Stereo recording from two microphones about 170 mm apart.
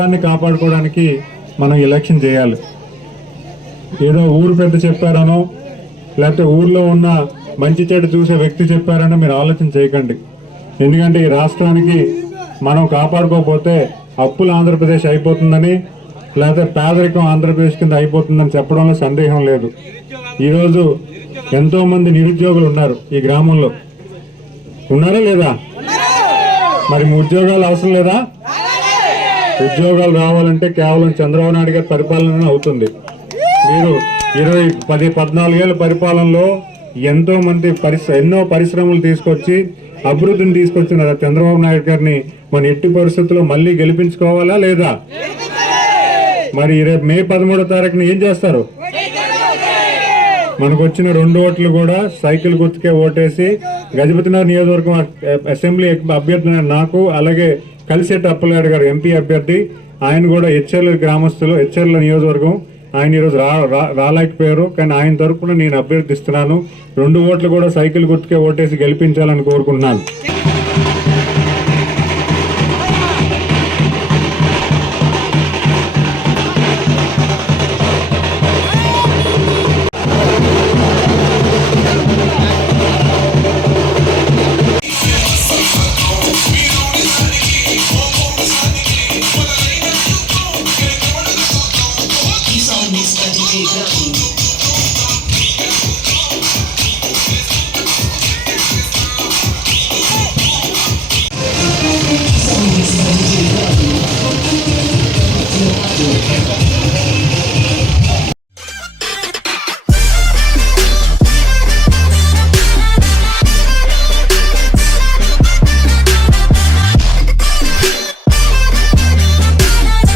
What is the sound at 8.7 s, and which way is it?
A man's voice, 35° right (ahead or behind).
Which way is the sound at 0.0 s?
40° right (ahead or behind).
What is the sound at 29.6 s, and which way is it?
Speech, 45° right (ahead or behind).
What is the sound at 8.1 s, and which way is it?
A man's voice, 50° right (ahead or behind).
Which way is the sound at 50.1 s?
50° right (ahead or behind).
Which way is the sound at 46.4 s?
55° right (ahead or behind).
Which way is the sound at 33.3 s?
30° right (ahead or behind).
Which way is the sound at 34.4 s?
45° right (ahead or behind).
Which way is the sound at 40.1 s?
45° right (ahead or behind).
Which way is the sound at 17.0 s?
30° right (ahead or behind).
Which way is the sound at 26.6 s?
45° right (ahead or behind).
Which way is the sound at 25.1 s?
55° right (ahead or behind).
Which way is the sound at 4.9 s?
50° right (ahead or behind).